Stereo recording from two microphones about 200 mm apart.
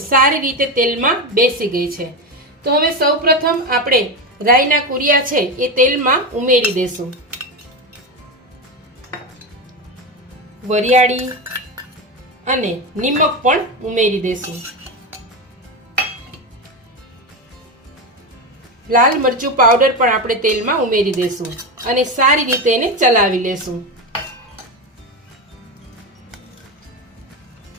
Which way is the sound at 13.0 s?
40° right (ahead or behind).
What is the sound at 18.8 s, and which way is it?
A woman's voice, 45° right (ahead or behind).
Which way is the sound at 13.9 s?
40° right (ahead or behind).